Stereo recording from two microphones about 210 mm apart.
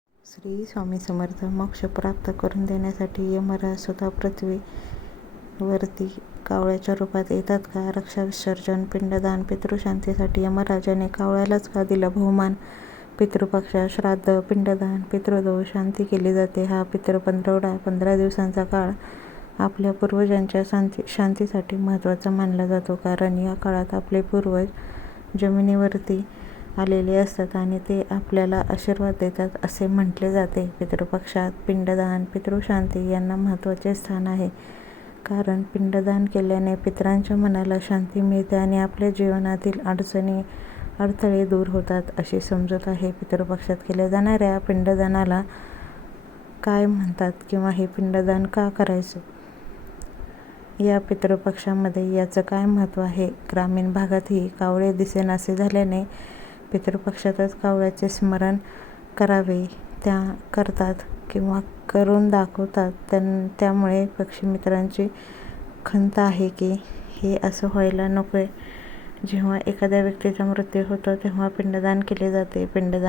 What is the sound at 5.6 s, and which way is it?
A woman's voice, 20° left (ahead or behind).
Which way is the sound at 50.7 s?
10° left (ahead or behind).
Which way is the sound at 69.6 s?
10° left (ahead or behind).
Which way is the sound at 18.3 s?
10° left (ahead or behind).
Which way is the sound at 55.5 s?
10° left (ahead or behind).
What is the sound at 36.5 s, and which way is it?
A woman's voice, 10° left (ahead or behind).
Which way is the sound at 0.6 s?
20° left (ahead or behind).